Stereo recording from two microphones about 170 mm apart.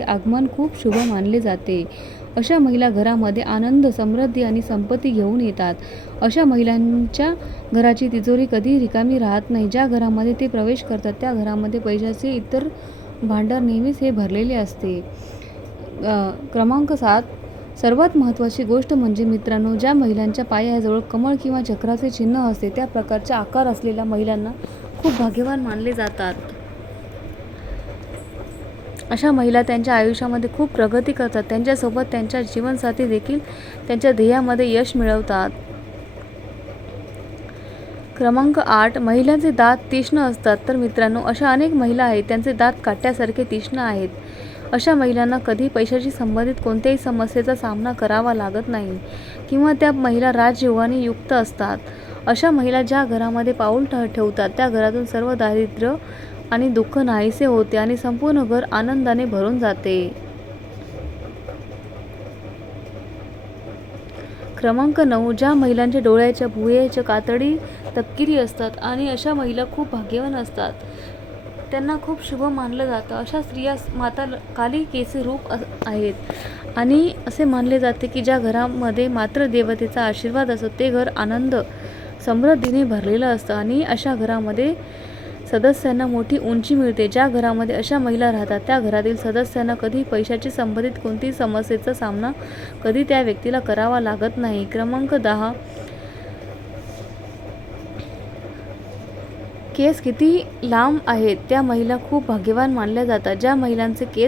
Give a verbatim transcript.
आगमन खूप शुभ मानले जाते. अशा महिला घरामध्ये आनंद, समृद्धी आणि संपत्ती घेऊन येतात. अशा महिलांच्या घराची तिजोरी कधी रिकामी राहत नाही. ज्या घरामध्ये ते प्रवेश करतात त्या घरामध्ये पैशाचे इतर भांडार नेहमीच हे भरलेले असते. क्रमांक सात, सर्वात महत्त्वाची गोष्ट म्हणजे मित्रांनो, ज्या महिलांच्या पायाजवळ कमळ किंवा चक्राचे चिन्ह असते त्या प्रकारचा आकार असलेल्या महिलांना खूप भाग्यवान मानले जातात. अशा महिला त्यांच्या आयुष्यामध्ये खूप प्रगती करतात. त्यांच्यासोबत त्यांच्या जीवनसाथी देखील त्यांच्या ध्येयामध्ये यश मिळवतात. क्रमांक आठ, महिलांचे दात तीक्ष्ण असतात. तर मित्रांनो, अशा अनेक महिला आहेत त्यांचे दात काट्यासारखे तीक्ष्ण आहेत. अशा महिलांना कधी पैशाशी संबंधित कोणत्याही समस्येचा सामना करावा लागत नाही किंवा त्या महिला राजयोगाने युक्त असतात. अशा महिला ज्या घरामध्ये पाऊल ठेवतात त्या घरातून सर्व दारिद्र्य आणि दुःख नाहीसे होते आणि संपूर्ण घर आनंदाने भरून जाते. क्रमांक नऊ, ज्या महिलांच्या डोळ्याच्या भुवयाच्या कातडी तपकिरी असतात आणि अशा महिला खूप भाग्यवान असतात. त्यांना खूप शुभ मानलं जातं. अशा स्त्रिया माता कालिकेचे रूप आहेत आणि असे मानले जाते की ज्या घरामध्ये मात्र देवतेचा आशीर्वाद असतो ते घर आनंद समृद्धीने भरलेलं असतं आणि अशा घरामध्ये सदस्यांना मोठी उंची मिळते. ज्या घरामध्ये अशा महिला राहतात त्या घरातील सदस्यांना कधी पैशाशी संबंधित कोणतीही समस्येचा सामना कधी त्या व्यक्तीला करावा लागत नाही. क्रमांक दहा, केस किती लांब आहेत त्या महिला खूप भाग्यवान मानल्या जातात. ज्या महिलांचे केस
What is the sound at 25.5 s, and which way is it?
A woman's voice, 10° right (ahead or behind).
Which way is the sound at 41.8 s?
Centre (ahead or behind).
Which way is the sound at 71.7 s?
5° right (ahead or behind).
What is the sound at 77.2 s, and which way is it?
A woman's voice, centre (ahead or behind).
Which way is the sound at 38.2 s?
Centre (ahead or behind).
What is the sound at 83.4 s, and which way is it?
A woman's voice, 5° right (ahead or behind).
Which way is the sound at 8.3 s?
60° right (ahead or behind).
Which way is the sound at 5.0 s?
25° right (ahead or behind).